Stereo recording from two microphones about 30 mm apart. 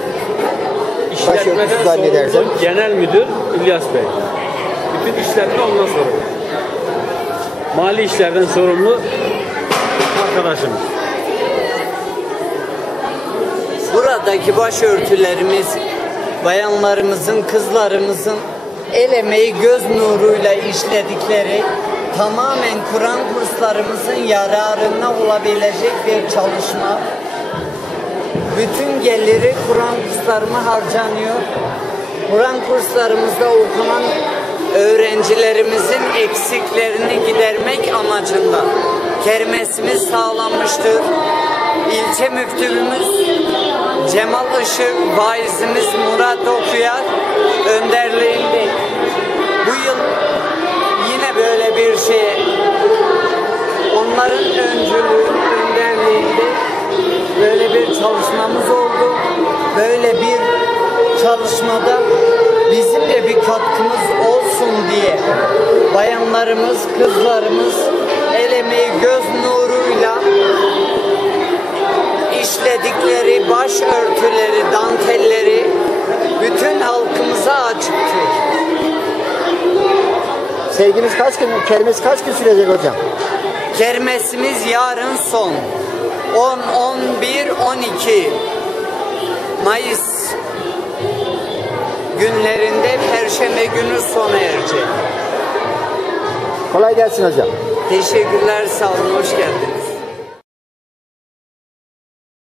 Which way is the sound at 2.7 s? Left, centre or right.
Right.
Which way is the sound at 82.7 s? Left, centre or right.
Centre.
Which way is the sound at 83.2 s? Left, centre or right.
Centre.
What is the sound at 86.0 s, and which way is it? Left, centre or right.
Music, centre.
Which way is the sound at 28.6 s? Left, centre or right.
Right.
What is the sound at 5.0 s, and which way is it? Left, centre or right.
A man's voice, right.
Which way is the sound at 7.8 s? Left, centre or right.
Right.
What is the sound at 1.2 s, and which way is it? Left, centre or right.
Speech, right.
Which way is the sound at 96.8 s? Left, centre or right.
Right.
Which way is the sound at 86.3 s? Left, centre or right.
Centre.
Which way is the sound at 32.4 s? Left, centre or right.
Right.